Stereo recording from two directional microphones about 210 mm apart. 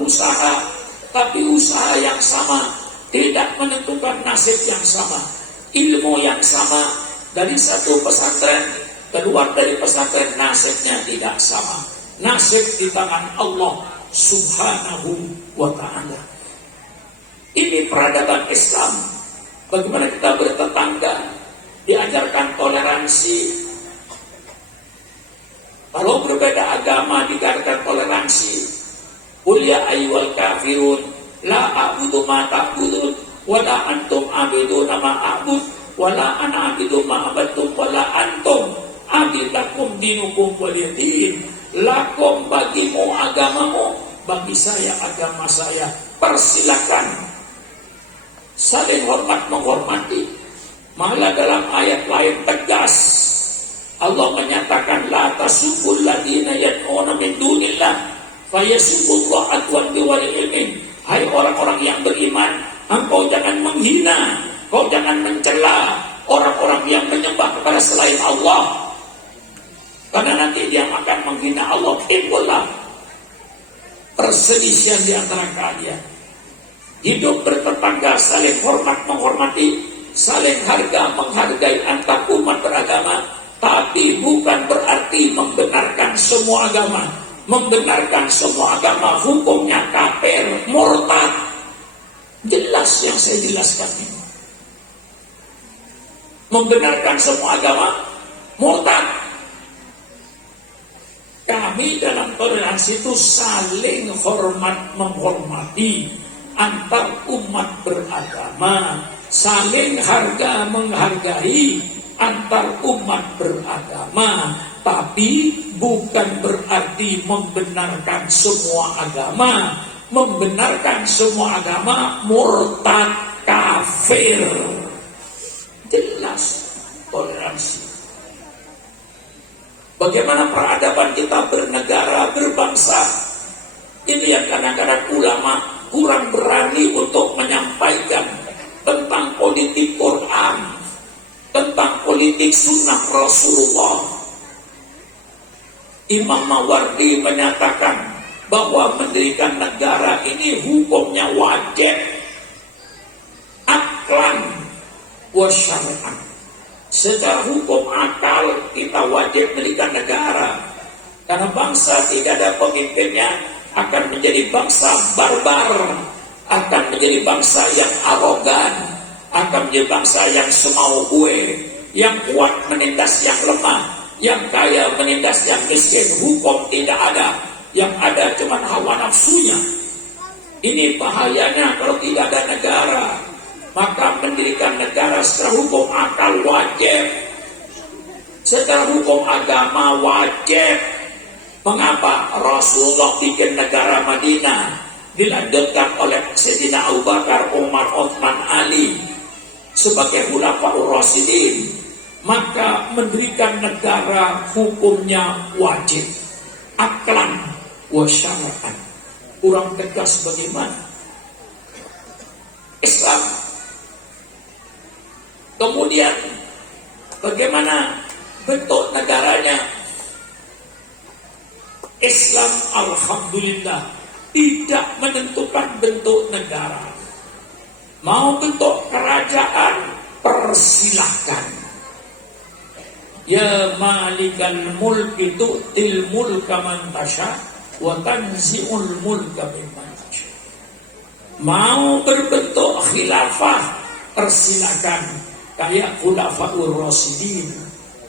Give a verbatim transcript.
usaha, tapi usaha yang sama tidak menentukan nasib yang sama. Ilmu yang sama dari satu pesantren keluar dari pesantren, nasibnya tidak sama. Nasib di tangan Allah Subhanahu wa ta'ala. Ini peradaban Islam. Bagaimana kita bertetangga, diajarkan toleransi. Kalau berbeda agama diajarkan toleransi. Qul ya ayyuhal kafirun la a'budu ma ta'budun wa la antum a'buduna ma a'bud wa la ana a'budu ma abadtum wa la antum abidakum dinukum waliyadin. Lakum bagimu agamamu, bagi saya agama saya. Persilakan saling hormat menghormati. Malah dalam ayat lain tegas Allah menyatakan la tasubul ladina yad'una min dunillah fayasubullah adwan biwali ilmin. Hai orang-orang yang beriman, engkau jangan menghina, kau jangan mencela orang-orang yang menyembah kepada selain Allah, karena nanti dia akan menghina Allah. Timbullah perselisihan di antara kalian. Hidup bertetangga, saling hormat menghormati, saling harga menghargai antar umat beragama, tapi bukan berarti membenarkan semua agama. Membenarkan semua agama hukumnya kafir, murtad. Jelas yang saya jelaskan ini. Membenarkan semua agama murtad. Kami dalam toleransi itu saling hormat menghormati antar umat beragama, saling harga menghargai antar umat beragama, tapi bukan berarti membenarkan semua agama. Membenarkan semua agama murtad, kafir. Jelas toleransi. Bagaimana peradaban kita bernegara, berbangsa. Ini yang kadang-kadang ulama kurang berani untuk menyampaikan tentang politik Quran, tentang politik sunnah Rasulullah. Imam Mawardi menyatakan bahwa mendirikan negara ini hukumnya wajib, aklan wa syar'an. Secara hukum akal kita wajib mendirikan negara, karena bangsa tidak ada pemimpinnya akan menjadi bangsa barbar, akan menjadi bangsa yang arogan, akan menjadi bangsa yang semau gue, yang kuat menindas yang lemah, yang kaya menindas yang miskin. Hukum tidak ada, yang ada cuma hawa nafsunya. Ini bahayanya kalau tidak ada negara. Maka mendirikan negara secara hukum akal wajib, secara hukum agama wajib. Mengapa Rasulullah bikin negara Madinah, dilanjutkan oleh Sayyidina Abu Bakar, Umar, Utsman, Ali sebagai khulafaur rasyidin? Maka mendirikan negara hukumnya wajib, aklan wa syar'an. Kurang tegas bagaimana Islam? Kemudian bagaimana bentuk negaranya? Islam alhamdulillah tidak menentukan bentuk negara. Mau bentuk kerajaan, persilahkan. Ya malikal mulki tu'til mulka man tasha wa tanzi'ul mulka mimman tasha. Mau berbentuk khilafah, persilahkan. Kayak khulafaur rasyidin,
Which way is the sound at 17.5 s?
30° left (ahead or behind).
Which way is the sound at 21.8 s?
30° left (ahead or behind).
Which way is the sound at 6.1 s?
30° left (ahead or behind).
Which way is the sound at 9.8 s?
30° left (ahead or behind).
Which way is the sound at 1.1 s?
30° left (ahead or behind).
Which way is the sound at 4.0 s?
30° left (ahead or behind).